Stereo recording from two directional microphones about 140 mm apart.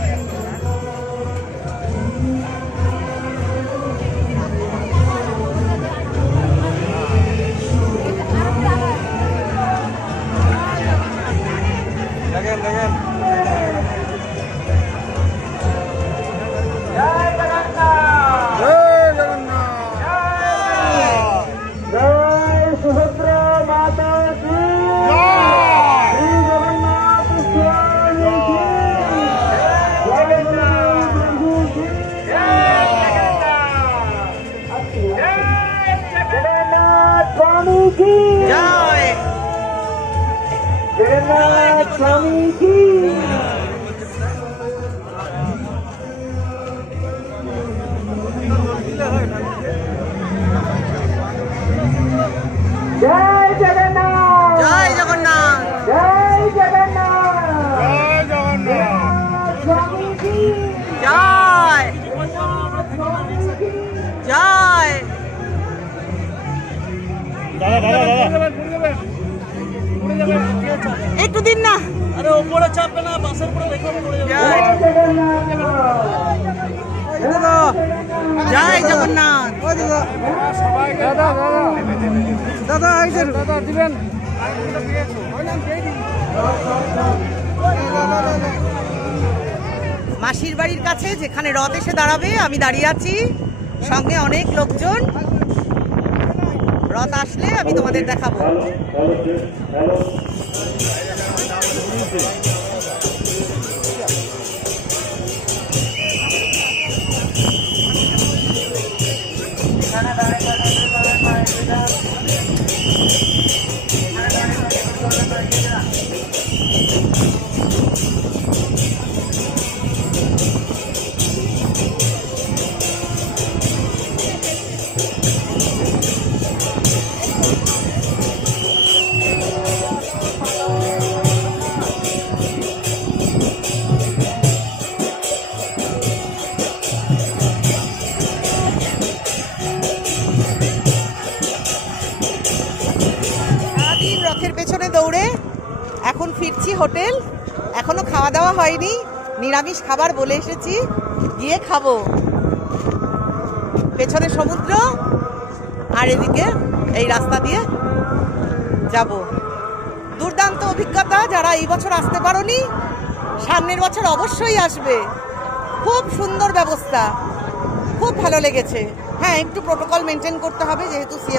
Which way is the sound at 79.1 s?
10° left (ahead or behind).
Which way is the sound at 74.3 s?
10° left (ahead or behind).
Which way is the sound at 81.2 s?
20° right (ahead or behind).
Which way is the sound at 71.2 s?
15° left (ahead or behind).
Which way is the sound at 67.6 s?
75° right (ahead or behind).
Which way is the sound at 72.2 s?
5° left (ahead or behind).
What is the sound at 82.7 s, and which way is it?
Speech, 15° left (ahead or behind).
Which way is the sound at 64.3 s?
5° left (ahead or behind).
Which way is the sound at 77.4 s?
5° right (ahead or behind).